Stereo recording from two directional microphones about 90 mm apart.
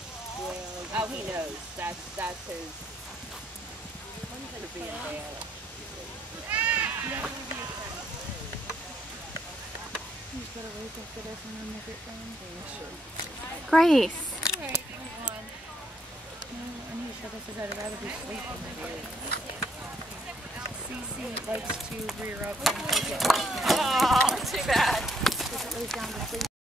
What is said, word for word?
Oh, he knows. That's that's his. For being bad. Grace. All right, come on. I need to show this. I'd rather be sleeping than it. Cece likes to rear up and take it. Oh, too bad. Because it lays down to sleep.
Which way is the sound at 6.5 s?
20° right (ahead or behind).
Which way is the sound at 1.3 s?
25° right (ahead or behind).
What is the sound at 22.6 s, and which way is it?
Speech, centre (ahead or behind).